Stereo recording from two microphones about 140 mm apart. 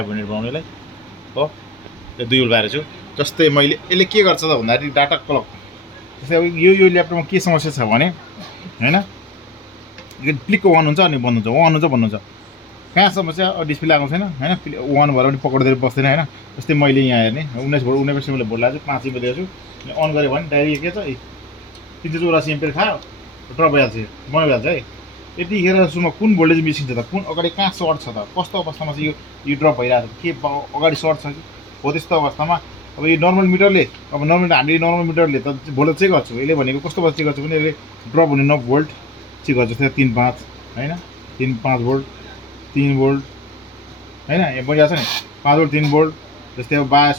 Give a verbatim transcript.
minute बनाउनेलाई हो यो दुई उल पारेको छु जस्तै मैले यसले के गर्छ त भन्दाखेरि डाटा क्लक जस्तै अब यो यो ल्यापटपमा के समस्या छ भने हैन यो क्लिक अन हुन्छ अनि बन्द हुन्छ अन हुन्छ बन्द हुन्छ कहाँ समस्या डिस्प्ले आएको छैन हैन अन भएर पनि पक्रेर बस्दैन हैन जस्तै मैले यहाँ हेर्ने उन्नाइस भोल्ट उन्नाइस मैले भोल्ट लगाएको छु पाँच इन्च दिएको छु अन गरे भने डाइरेक्ट के छ तीन सौ चौरासी एम्पियर खायो ड्रप भइहाल्छ बन्द भइहाल्छ है यतिखेर सुरुमा कुन भोल्टेज मिसिङ छ त कुन अगाडि कहाँ सर्ट छ त कस्तो अवस्थामा चाहिँ यो यो ड्रप भइरहेको छ के अगाडि सर्ट छ कि हो त्यस्तो अवस्थामा अब यो नर्मल मिटरले अब नर्मल हामीले नर्मल मिटरले त भोल्टेज चेक गर्छु यसले भनेको कस्तो भएर चेक गर्छ भने यसले ड्रप हुने नौ भोल्ट चेक गर्छ जस्तै तीन पाँच हैन तीन पाँच भोल्ट तीन भोल्ट हैन यहाँ पनि छ नि पाँच भोल्ट तीन भोल्ट जस्तै अब बाह्र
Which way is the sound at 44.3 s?
90° left.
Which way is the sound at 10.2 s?
90° left.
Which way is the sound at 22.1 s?
65° left (ahead or behind).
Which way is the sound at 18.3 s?
80° left.